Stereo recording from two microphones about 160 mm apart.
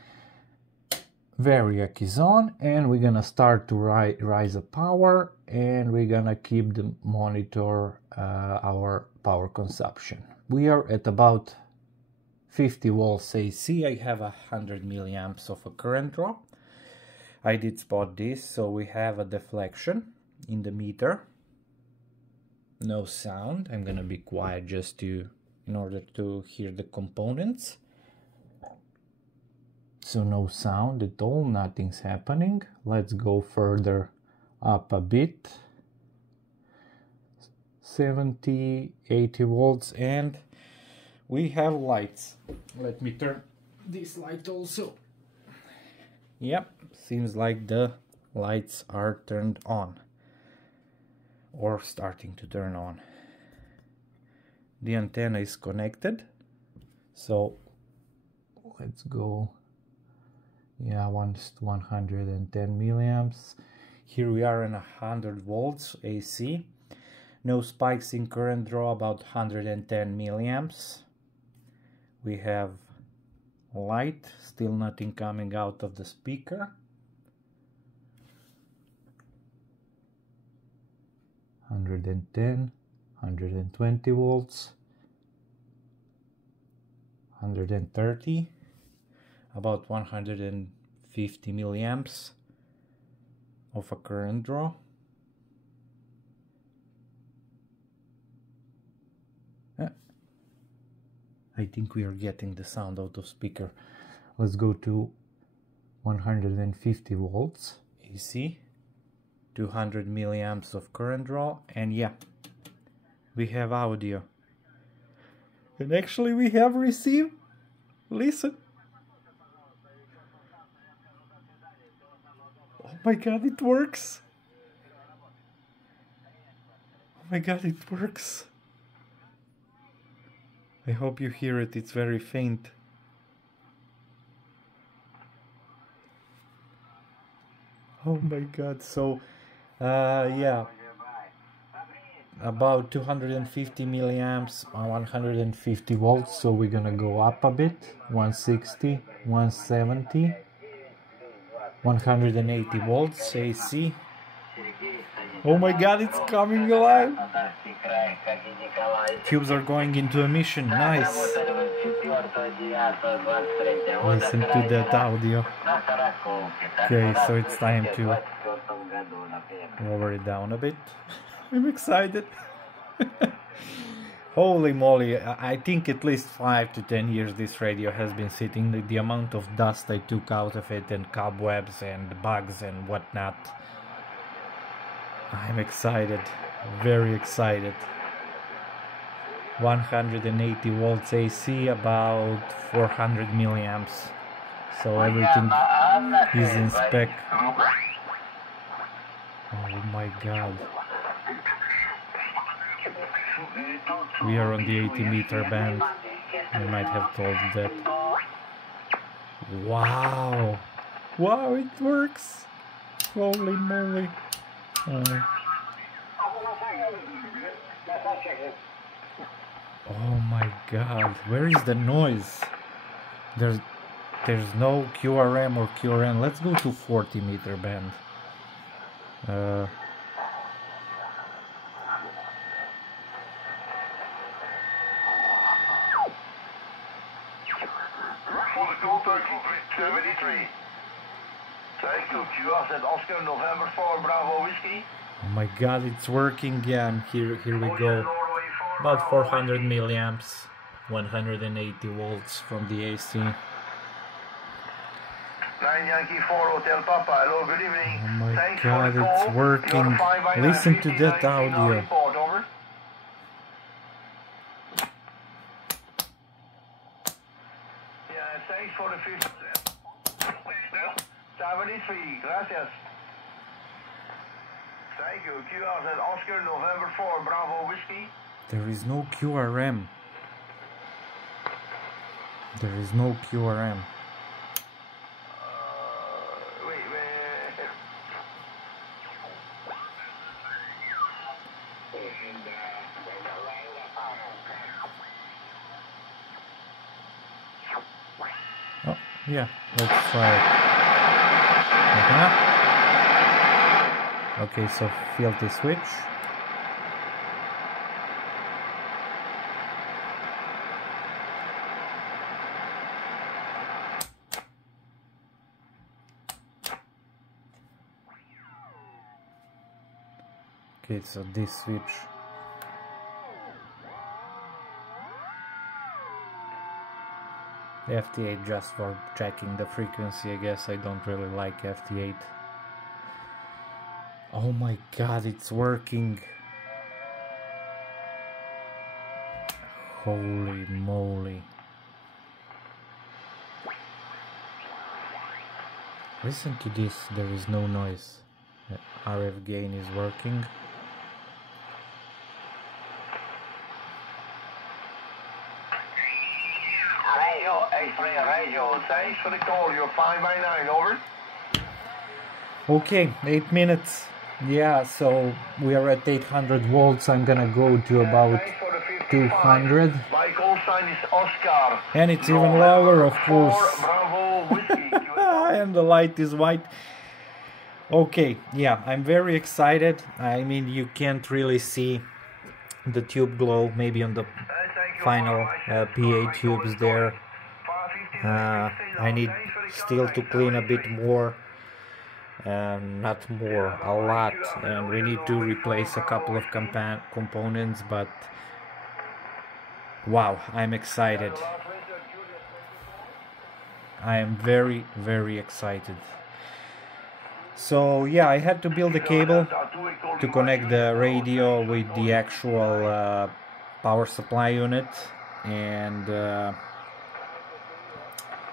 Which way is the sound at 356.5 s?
35° left (ahead or behind).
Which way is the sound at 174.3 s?
5° left (ahead or behind).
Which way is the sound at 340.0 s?
20° right (ahead or behind).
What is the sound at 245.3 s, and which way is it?
A man's voice, 15° right (ahead or behind).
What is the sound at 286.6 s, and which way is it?
Radio, 35° left (ahead or behind).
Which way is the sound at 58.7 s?
90° right.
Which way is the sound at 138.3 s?
15° right (ahead or behind).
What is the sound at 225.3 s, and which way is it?
Speech, 30° left (ahead or behind).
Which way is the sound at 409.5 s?
35° left (ahead or behind).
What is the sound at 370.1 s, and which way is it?
Speech, 35° left (ahead or behind).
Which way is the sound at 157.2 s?
35° left (ahead or behind).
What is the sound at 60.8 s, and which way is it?
Speech, 80° right.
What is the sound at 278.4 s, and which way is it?
Speech, 20° right (ahead or behind).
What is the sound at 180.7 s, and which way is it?
Speech, 10° left (ahead or behind).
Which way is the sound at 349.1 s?
20° right (ahead or behind).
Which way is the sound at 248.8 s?
5° right (ahead or behind).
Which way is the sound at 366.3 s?
55° right (ahead or behind).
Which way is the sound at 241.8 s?
35° left (ahead or behind).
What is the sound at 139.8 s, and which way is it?
Speech, 20° right (ahead or behind).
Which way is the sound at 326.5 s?
35° left (ahead or behind).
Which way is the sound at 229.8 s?
40° left (ahead or behind).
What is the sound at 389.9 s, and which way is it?
Speech, 55° left (ahead or behind).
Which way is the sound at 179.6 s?
25° left (ahead or behind).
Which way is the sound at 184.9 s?
30° left (ahead or behind).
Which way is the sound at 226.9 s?
30° left (ahead or behind).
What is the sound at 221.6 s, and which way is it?
Speech, 35° left (ahead or behind).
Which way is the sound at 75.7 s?
20° right (ahead or behind).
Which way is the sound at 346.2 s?
30° right (ahead or behind).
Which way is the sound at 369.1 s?
70° right (ahead or behind).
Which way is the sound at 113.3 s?
Centre (ahead or behind).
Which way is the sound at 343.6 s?
35° left (ahead or behind).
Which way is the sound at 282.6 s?
25° right (ahead or behind).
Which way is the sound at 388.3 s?
15° left (ahead or behind).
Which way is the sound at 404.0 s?
15° right (ahead or behind).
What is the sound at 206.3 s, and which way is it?
Speech, 35° left (ahead or behind).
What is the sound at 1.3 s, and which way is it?
Speech, 70° right (ahead or behind).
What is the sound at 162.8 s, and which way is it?
Speech, 35° left (ahead or behind).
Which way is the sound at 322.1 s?
35° left (ahead or behind).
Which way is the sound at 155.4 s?
5° left (ahead or behind).